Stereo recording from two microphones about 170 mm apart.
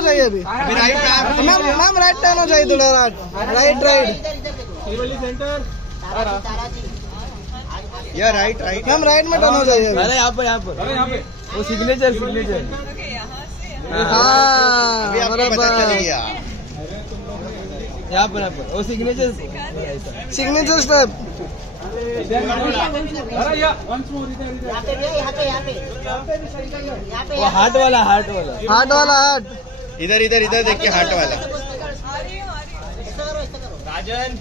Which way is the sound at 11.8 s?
30° left (ahead or behind).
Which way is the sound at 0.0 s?
50° left (ahead or behind).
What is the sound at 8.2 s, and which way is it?
A man's voice, 45° left (ahead or behind).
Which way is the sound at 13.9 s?
30° left (ahead or behind).